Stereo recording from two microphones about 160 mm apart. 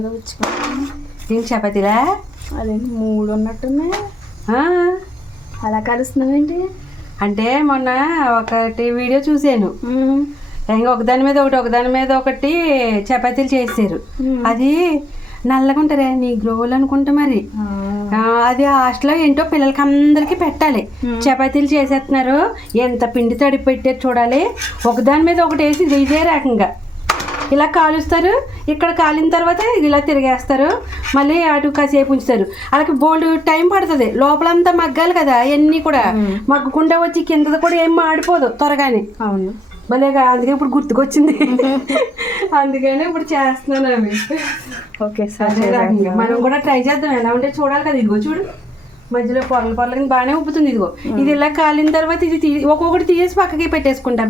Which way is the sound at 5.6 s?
20° left (ahead or behind).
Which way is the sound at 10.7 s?
Centre (ahead or behind).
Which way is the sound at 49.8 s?
10° right (ahead or behind).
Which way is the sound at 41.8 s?
20° right (ahead or behind).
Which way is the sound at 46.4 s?
15° right (ahead or behind).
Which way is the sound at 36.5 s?
15° right (ahead or behind).